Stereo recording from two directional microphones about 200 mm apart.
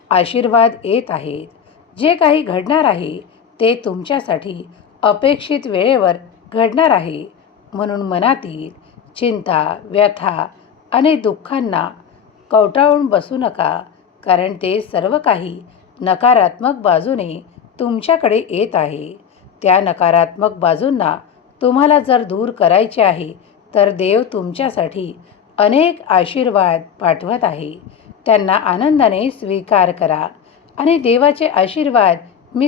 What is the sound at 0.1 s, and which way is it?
A woman's voice, 30° left (ahead or behind).